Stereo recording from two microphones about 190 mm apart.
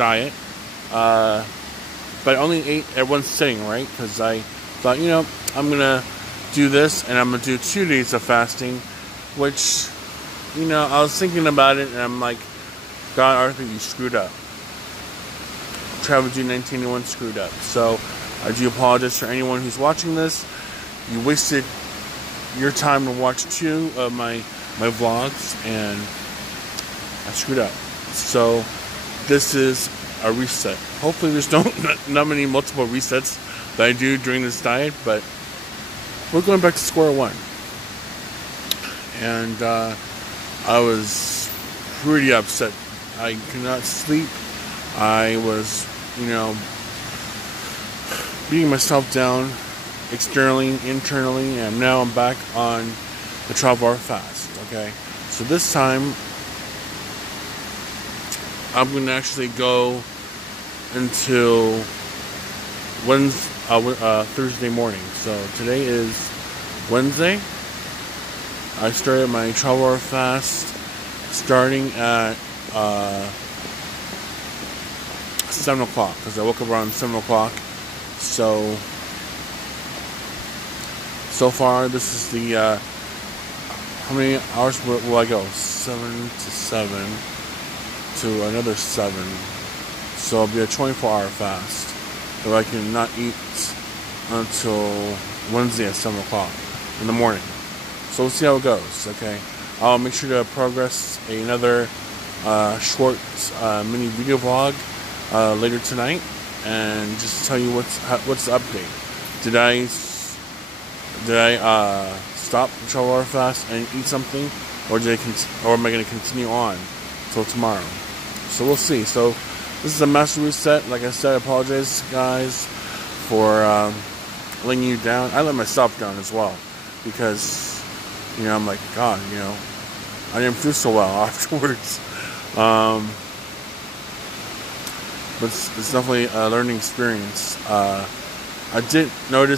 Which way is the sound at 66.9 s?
10° right (ahead or behind).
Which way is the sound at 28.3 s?
5° right (ahead or behind).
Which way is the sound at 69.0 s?
5° right (ahead or behind).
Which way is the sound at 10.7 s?
5° left (ahead or behind).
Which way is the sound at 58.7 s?
Centre (ahead or behind).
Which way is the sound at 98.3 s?
Centre (ahead or behind).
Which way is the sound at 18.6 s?
5° right (ahead or behind).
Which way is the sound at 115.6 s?
5° right (ahead or behind).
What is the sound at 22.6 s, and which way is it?
Speech, 5° left (ahead or behind).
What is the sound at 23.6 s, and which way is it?
Speech, centre (ahead or behind).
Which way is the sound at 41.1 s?
15° left (ahead or behind).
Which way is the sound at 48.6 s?
Centre (ahead or behind).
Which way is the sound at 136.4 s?
5° left (ahead or behind).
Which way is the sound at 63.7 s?
5° right (ahead or behind).